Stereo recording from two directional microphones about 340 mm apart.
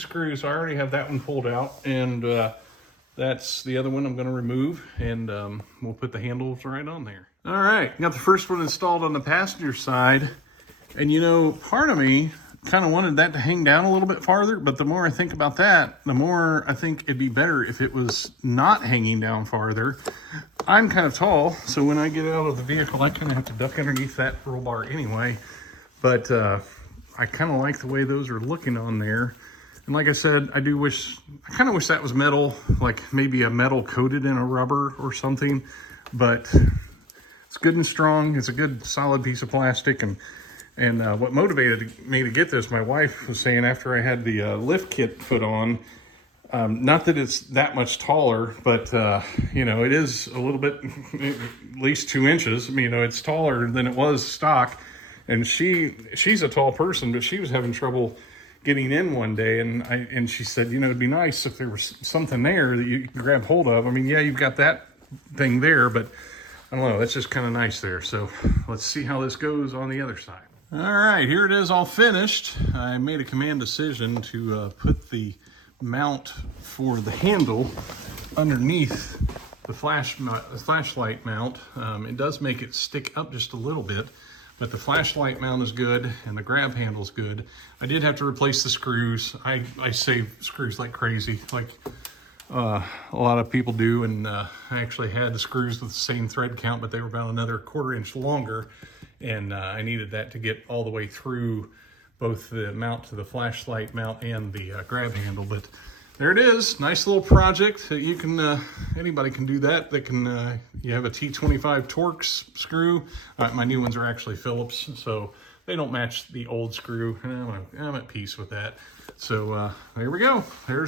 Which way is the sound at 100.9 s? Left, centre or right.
Centre.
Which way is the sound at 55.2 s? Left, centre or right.
Centre.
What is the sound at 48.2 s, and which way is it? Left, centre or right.
Speech, centre.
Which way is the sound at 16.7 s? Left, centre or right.
Centre.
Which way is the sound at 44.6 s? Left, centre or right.
Centre.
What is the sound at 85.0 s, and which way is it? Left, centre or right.
Speech, centre.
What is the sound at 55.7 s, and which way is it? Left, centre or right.
Speech, centre.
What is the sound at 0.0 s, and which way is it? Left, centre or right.
Speech, centre.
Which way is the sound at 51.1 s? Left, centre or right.
Centre.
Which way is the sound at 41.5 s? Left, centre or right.
Left.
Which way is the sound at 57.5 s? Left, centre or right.
Left.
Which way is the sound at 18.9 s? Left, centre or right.
Centre.